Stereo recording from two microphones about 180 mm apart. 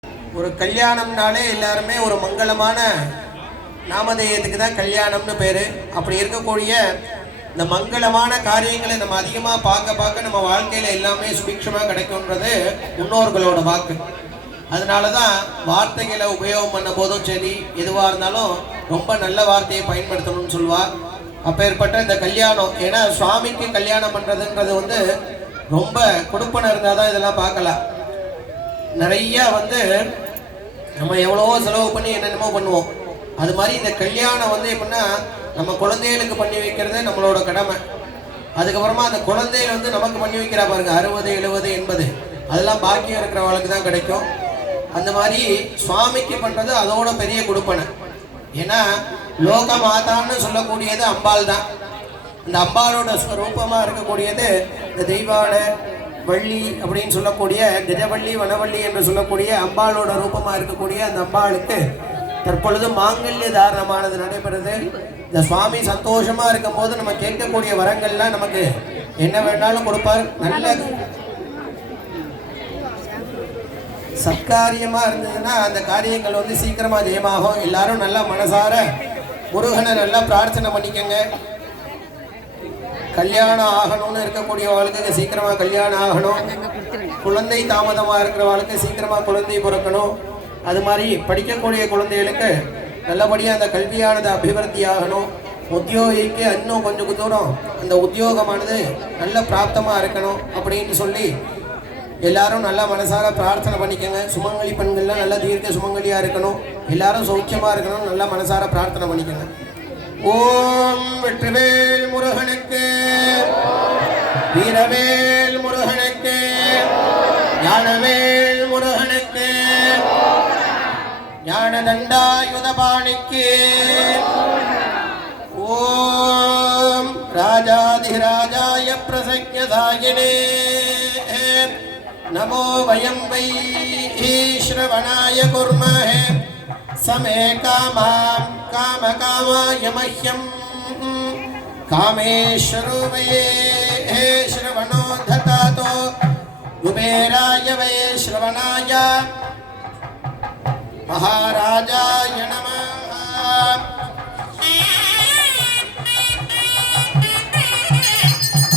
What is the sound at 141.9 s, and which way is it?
Music, 20° right (ahead or behind).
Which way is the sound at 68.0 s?
15° right (ahead or behind).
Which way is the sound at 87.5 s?
20° right (ahead or behind).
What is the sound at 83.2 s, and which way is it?
A man's voice, 20° right (ahead or behind).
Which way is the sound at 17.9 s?
10° left (ahead or behind).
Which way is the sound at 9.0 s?
10° left (ahead or behind).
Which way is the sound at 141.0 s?
20° right (ahead or behind).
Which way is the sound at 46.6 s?
10° left (ahead or behind).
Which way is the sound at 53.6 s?
20° right (ahead or behind).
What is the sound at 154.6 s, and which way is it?
Music, 20° right (ahead or behind).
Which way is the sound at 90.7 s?
10° right (ahead or behind).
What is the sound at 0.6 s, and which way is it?
A man's voice, 15° right (ahead or behind).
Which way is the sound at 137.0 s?
20° right (ahead or behind).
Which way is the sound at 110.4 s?
20° right (ahead or behind).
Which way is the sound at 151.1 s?
20° right (ahead or behind).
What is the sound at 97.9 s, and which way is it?
Music, 20° right (ahead or behind).